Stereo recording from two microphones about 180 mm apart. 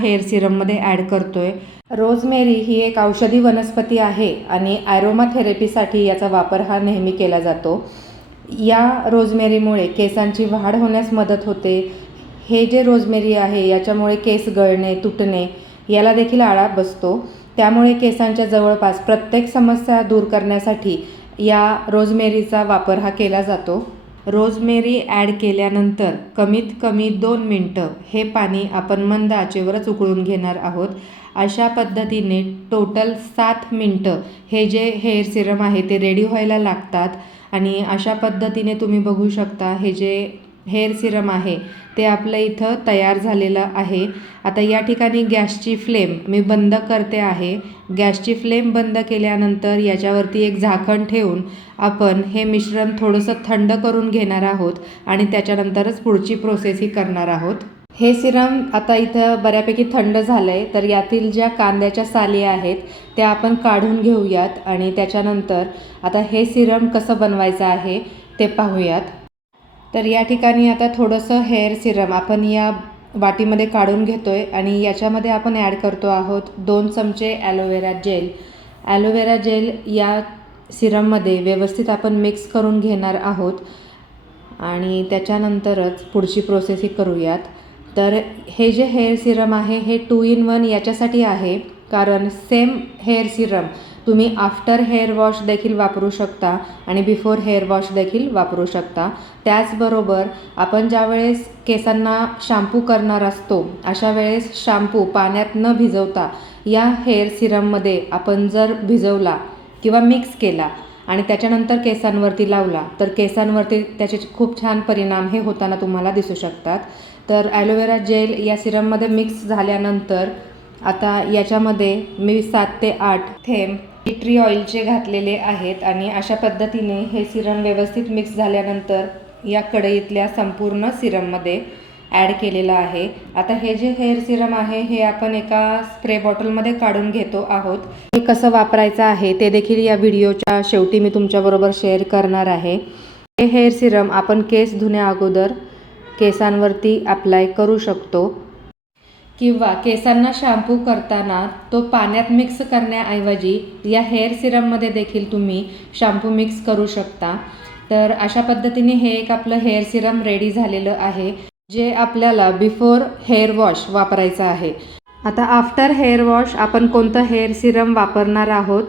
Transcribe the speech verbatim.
Hair सिरममध्ये add करतोय. Rosemary ही एक औषधी वनस्पती आहे आणि ॲरोमा थेरपीसाठी याचा वापर हा नेहमी केला जातो. या रोजमेरीमुळे केसांची वाढ होण्यास मदत होते. हे जे रोजमेरी आहे याच्यामुळे केस गळणे, तुटणे याला देखील आळा बसतो. त्यामुळे केसांच्या जवळपास प्रत्येक समस्या दूर करण्यासाठी या रोजमेरीचा वापर हा केला जातो. रोजमेरी ॲड केल्यानंतर कमीत कमी दोन मिनटं हे पाणी आपण मंद आचेवरच उकळून घेणार आहोत. अशा पद्धतीने टोटल सात मिनटं हे जे हेअर सिरम आहे ते रेडी व्हायला लागतात. आणि अशा पद्धतीने तुम्ही बघू शकता हे जे हेअर सिरम आहे ते आपलं इथं तयार झालेलं आहे. आता या ठिकाणी गॅसची फ्लेम मी बंद करते आहे. गॅसची फ्लेम बंद केल्यानंतर याच्यावरती एक झाकण ठेवून आपण हे मिश्रण थोडंसं थंड करून घेणार आहोत आणि त्याच्यानंतरच पुढची प्रोसेस ही करणार आहोत. हे सिरम आता इथं बऱ्यापैकी थंड झालं आहे, तर यातील ज्या कांद्याच्या साली आहेत त्या आपण काढून घेऊयात आणि त्याच्यानंतर आता हे सिरम कसं बनवायचं आहे ते पाहूयात. तर या ठिकाणी आता थोडंसं हेअर सिरम आपण या वाटीमध्ये काढून घेतो आहे आणि याच्यामध्ये आपण ॲड करतो आहोत दोन चमचे ॲलोवेरा जेल. ॲलोवेरा जेल या सिरममध्ये व्यवस्थित आपण मिक्स करून घेणार आहोत आणि त्याच्यानंतरच पुढची प्रोसेस ही करूयात. तर हे जे हेअर सिरम आहे हे टू इन वन याच्यासाठी आहे, कारण सेम हेअर सिरम तुम्ही आफ्टर हेअर वॉश देखील वापरू शकता आणि बिफोर हेअर वॉश देखील वापरू शकता. त्याचबरोबर आपण ज्यावेळेस केसांना शॅम्पू करणार असतो अशा वेळेस शॅम्पू पाण्यात न भिजवता या हेअर सिरममध्ये आपण जर भिजवला किंवा मिक्स केला आणि त्याच्यानंतर केसांवरती लावला तर केसांवरती त्याचे खूप छान परिणाम हे होताना तुम्हाला दिसू शकतात. तर ॲलोवेरा जेल या सिरममध्ये मिक्स झाल्यानंतर आता याच्यामध्ये मी सात ते आठ थेंब टी ट्री ऑइलचे घातलेले आहेत आणि अशा पद्धतीने हे सिरम व्यवस्थित मिक्स झाल्यानंतर या कढईतल्या संपूर्ण सिरममध्ये ॲड केलेलं आहे. आता हे जे हेअर सिरम आहे हे आपण एका स्प्रे बॉटलमध्ये काढून घेतो आहोत. हे कसं वापरायचं आहे ते देखील या व्हिडिओच्या शेवटी मी तुमच्याबरोबर शेअर करणार आहे. हे हेअर सिरम आपण केस धुण्या अगोदर केसांवरती अप्लाय करू शकतो किंवा केसांना शॅम्पू करताना तो पाण्यात मिक्स करण्याऐवजी या हेअर सिरममध्ये देखील तुम्ही शॅम्पू मिक्स करू शकता. तर अशा पद्धतीने हे एक आपलं हेअर सिरम रेडी झालेलं आहे जे आपल्याला बिफोर हेअर वॉश वापरायचं आहे. आता आफ्टर हेअर वॉश आपण कोणतं हेअर सिरम वापरणार आहोत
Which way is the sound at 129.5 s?
40° right (ahead or behind).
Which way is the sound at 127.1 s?
45° right (ahead or behind).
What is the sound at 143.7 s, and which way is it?
A woman's voice, 50° right (ahead or behind).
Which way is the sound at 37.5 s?
45° right (ahead or behind).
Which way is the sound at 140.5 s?
20° right (ahead or behind).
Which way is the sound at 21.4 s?
25° right (ahead or behind).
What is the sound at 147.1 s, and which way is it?
A woman's voice, 50° right (ahead or behind).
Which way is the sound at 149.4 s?
30° right (ahead or behind).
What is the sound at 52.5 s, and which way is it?
A woman's voice, 45° right (ahead or behind).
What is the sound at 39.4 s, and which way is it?
A woman's voice, 45° right (ahead or behind).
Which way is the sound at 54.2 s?
45° right (ahead or behind).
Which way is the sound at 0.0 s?
30° right (ahead or behind).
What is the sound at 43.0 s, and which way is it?
A woman's voice, 45° right (ahead or behind).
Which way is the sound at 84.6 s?
30° right (ahead or behind).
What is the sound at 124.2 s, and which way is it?
A woman's voice, 35° right (ahead or behind).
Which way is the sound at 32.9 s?
45° right (ahead or behind).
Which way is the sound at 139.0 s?
50° right (ahead or behind).